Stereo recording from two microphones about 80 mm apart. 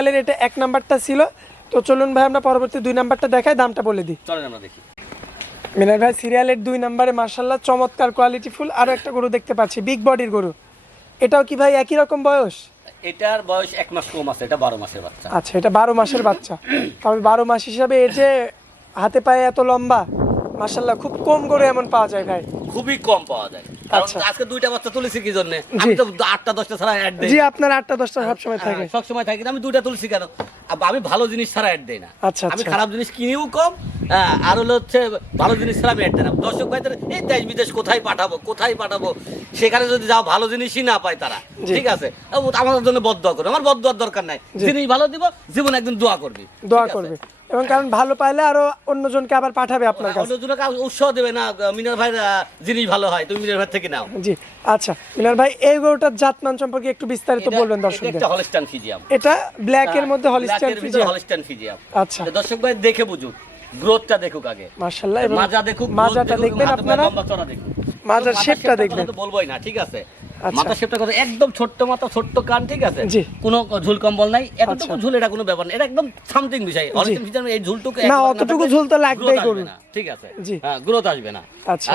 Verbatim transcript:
এটা এক নাম্বারটা ছিল। তো চলুন ভাই আমরা পরবর্তী দুই নাম্বারটা দেখাই, দামটা বলে দিই। চলেন আমরা দেখি। মিনার ভাই সিরিয়ালের দুই নাম্বারে মাশাআল্লাহ চমৎকার কোয়ালিটি ফুল আরো একটা গরু দেখতে পাচ্ছি, বিগ বডির গরু। এটাও কি ভাই একই রকম বয়স? এটার বয়স এক মাস কম আছে, এটা বারো মাসের বাচ্চা। আচ্ছা, এটা বারো মাসের বাচ্চা। তবে বারো মাস হিসাবে এর যে হাতে পায়ে এত লম্বা মাশাআল্লাহ, খুব কম গরু এমন পাওয়া যায় ভাই, খুবই কম পাওয়া যায়। আচ্ছা, আজকে দুইটা বাচ্চা তুলেছি কি জন্য? আমি তো আটটা দশটা ছাড়া অ্যাড দেই। জি, আপনার আটটা দশটা সব সময় থাকে। সব সময় থাকে, আমি দুইটা তুলছি কেন? আমি ভালো জিনিস ছাড়া অ্যাড দেই না। আচ্ছা, আমি খারাপ জিনিস কিনিও কম, আর হলো হচ্ছে ভালো জিনিস ছাড়া আমি অ্যাড দেই না। দর্শক ভাইদের এই দেশ বিদেশ কোথায় পাঠাবো কোথায় পাঠাবো, সেখানে যদি যাও ভালো জিনিসই না পায় তারা, ঠিক আছে, আমাদের জন্য বদদোয়া করবে। আমার বদদোয়ার দরকার নাই, জিনিস ভালো দিব, জীবন একদিন দোয়া করবি, দোয়া করবে। এবং কারণ ভালো পাইলে আরো অন্যজনকে আবার পাঠাবে আপনার কাছে, অন্যজনকে উৎসাহ দেবে না, মিনার ভাই জিনিস ভালো হয় তুমি মিনার ভাই থেকে নাও। জি আচ্ছা মিনার ভাই, এই গরুটার জাতমান সম্পর্কে একটু বিস্তারিত বলবেন দর্শকদের। এটা হলস্টাইন ফ্রিজিয়ান, এটা ব্ল্যাক এর মধ্যে হলস্টাইন ফ্রিজিয়ান, হলস্টাইন ফ্রিজিয়ান। আচ্ছা, দর্শক ভাই দেখে বুঝুক, গ্রোথটা দেখুক আগে মাশাআল্লাহ, এবং মাজা দেখুক, মাজাটা দেখবেন আপনারা, লম্বা দেখুন, মাজার শেপটা দেখবেন, তো বলবোই না, ঠিক আছে। মাথা শেপটা কথা একদম ছোট্ট মাথা, ছোট্ট কান, ঠিক আছে, কোনো ঝুল কম্বল নাই, এতটুকু ঝুল এটা কোনো ব্যাপার না, এটা একদম সামথিং বিষয়। অনেক এই ঝুলটুকু না, অতটুকু ঝুল তো লাগবেই গরু, ঠিক আছে, হ্যাঁ, গ্রোথ আসবে না। আচ্ছা।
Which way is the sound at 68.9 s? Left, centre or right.
Right.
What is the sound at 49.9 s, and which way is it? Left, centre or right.
A man's voice, right.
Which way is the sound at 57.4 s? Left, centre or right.
Right.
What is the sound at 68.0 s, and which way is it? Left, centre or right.
Speech, centre.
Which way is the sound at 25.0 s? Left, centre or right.
Centre.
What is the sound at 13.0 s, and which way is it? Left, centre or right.
Speech, right.